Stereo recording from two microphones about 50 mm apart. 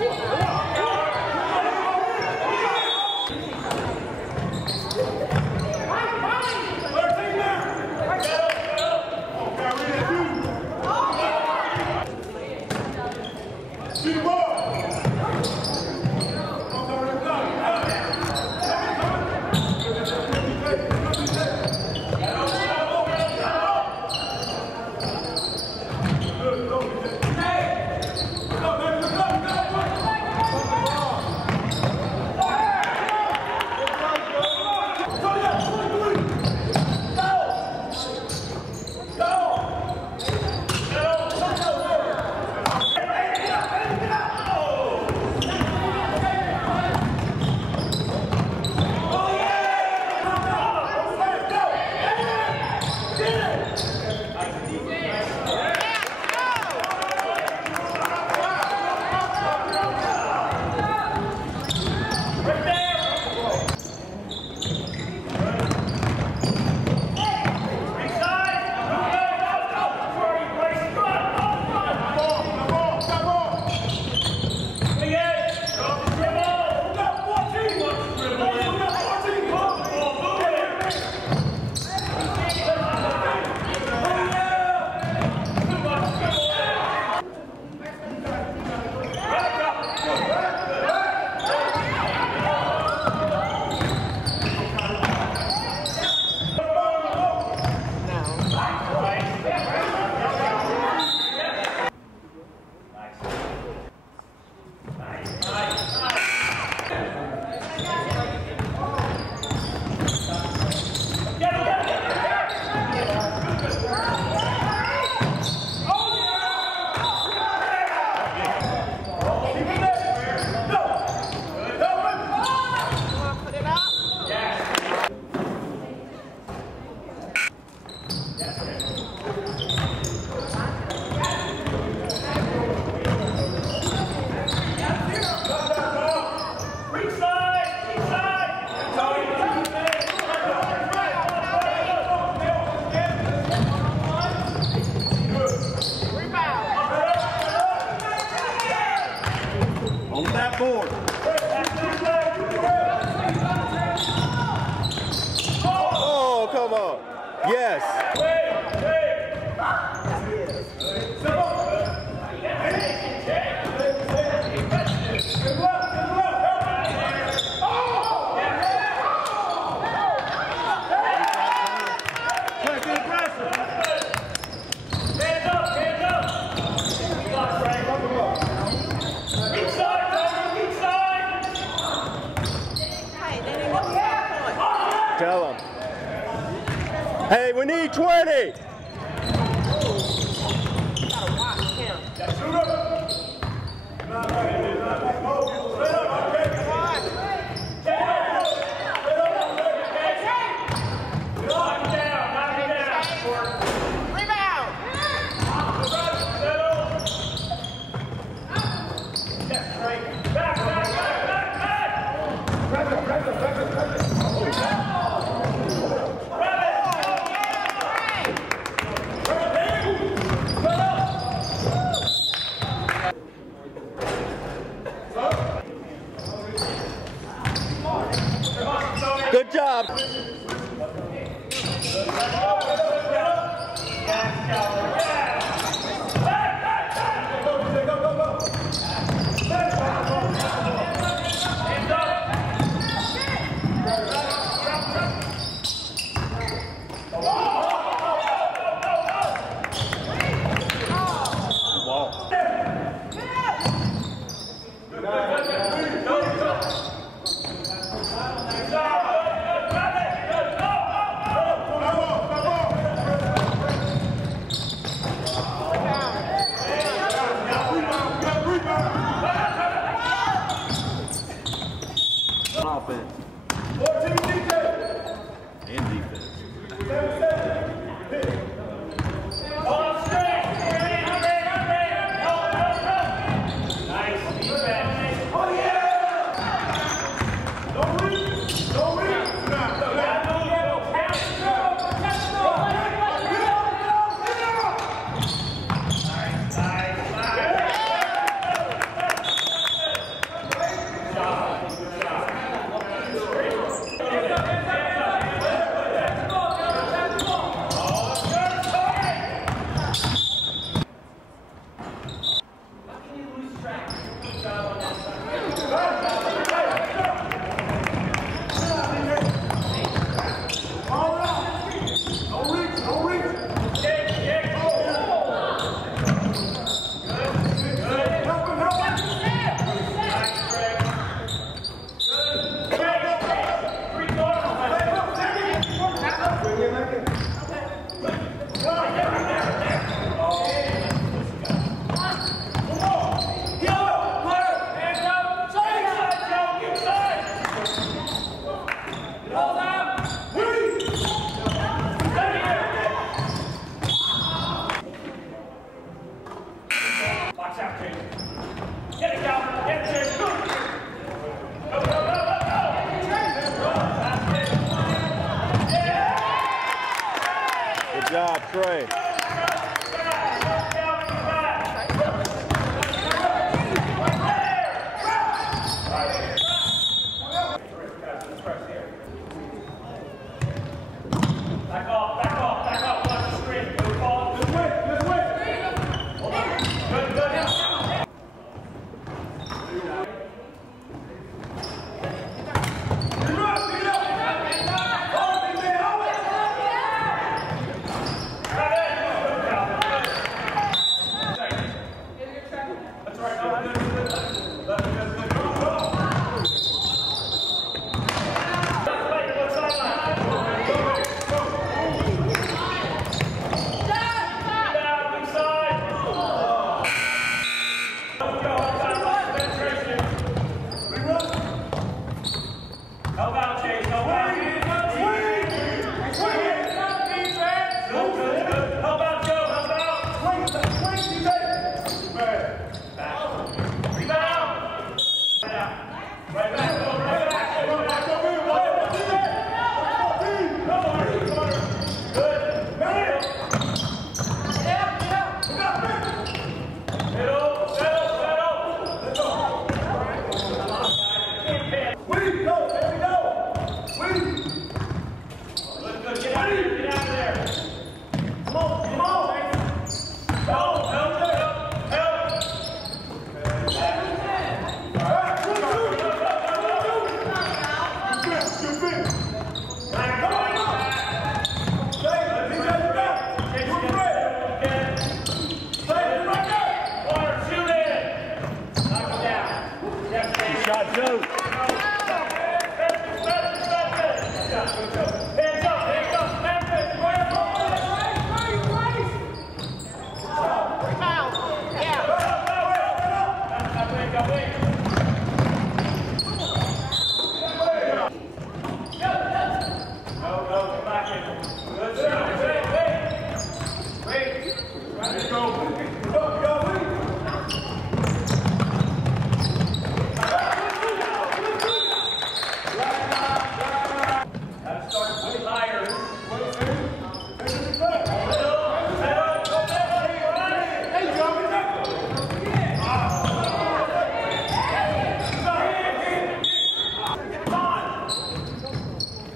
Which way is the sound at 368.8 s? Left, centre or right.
Centre.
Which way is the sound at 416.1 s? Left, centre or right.
Centre.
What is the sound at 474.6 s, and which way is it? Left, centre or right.
Basketball bounce, centre.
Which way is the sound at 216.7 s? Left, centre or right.
Centre.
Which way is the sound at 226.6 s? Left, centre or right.
Centre.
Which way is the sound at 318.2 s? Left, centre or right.
Centre.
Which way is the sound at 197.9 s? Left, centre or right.
Centre.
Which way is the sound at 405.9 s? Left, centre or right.
Centre.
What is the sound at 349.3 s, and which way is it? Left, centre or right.
Basketball bounce, centre.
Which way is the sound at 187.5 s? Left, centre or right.
Centre.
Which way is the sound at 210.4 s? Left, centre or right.
Centre.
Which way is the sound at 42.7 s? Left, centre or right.
Centre.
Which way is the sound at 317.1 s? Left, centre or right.
Centre.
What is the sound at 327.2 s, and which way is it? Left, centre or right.
Basketball bounce, centre.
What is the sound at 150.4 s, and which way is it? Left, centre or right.
Basketball bounce, centre.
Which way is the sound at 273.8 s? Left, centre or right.
Centre.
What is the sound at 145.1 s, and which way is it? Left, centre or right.
Basketball bounce, centre.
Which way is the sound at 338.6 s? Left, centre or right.
Centre.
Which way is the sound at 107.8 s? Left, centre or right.
Centre.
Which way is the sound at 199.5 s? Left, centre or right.
Centre.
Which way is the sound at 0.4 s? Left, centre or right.
Centre.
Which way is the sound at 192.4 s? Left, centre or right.
Centre.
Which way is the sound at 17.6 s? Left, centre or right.
Centre.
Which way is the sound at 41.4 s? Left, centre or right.
Centre.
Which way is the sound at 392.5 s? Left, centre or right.
Centre.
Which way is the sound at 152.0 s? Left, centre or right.
Centre.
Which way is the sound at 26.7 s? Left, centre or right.
Centre.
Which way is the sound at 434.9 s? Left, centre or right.
Centre.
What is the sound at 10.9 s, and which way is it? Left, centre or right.
Basketball bounce, centre.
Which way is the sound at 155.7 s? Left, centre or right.
Centre.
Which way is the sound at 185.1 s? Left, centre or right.
Centre.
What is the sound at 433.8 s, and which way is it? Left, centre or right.
Basketball bounce, centre.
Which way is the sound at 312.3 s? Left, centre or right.
Centre.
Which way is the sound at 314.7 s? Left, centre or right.
Centre.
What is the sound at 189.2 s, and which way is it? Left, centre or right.
Basketball bounce, centre.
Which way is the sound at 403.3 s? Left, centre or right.
Centre.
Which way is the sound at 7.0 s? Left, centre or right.
Centre.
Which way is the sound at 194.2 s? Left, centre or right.
Centre.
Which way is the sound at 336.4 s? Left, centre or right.
Centre.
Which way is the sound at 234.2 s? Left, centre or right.
Centre.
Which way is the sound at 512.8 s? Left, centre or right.
Centre.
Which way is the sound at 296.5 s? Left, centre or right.
Centre.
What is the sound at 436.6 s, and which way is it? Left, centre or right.
Basketball bounce, centre.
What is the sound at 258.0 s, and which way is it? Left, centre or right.
Basketball bounce, centre.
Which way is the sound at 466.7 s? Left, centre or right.
Centre.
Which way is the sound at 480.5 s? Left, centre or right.
Centre.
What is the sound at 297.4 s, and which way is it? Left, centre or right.
Basketball bounce, centre.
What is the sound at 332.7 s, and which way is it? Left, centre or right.
Basketball bounce, centre.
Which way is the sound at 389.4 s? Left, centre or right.
Centre.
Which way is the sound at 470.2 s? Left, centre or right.
Centre.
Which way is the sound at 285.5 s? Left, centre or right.
Centre.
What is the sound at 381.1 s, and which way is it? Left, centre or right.
Basketball bounce, centre.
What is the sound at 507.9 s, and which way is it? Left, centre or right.
Music, centre.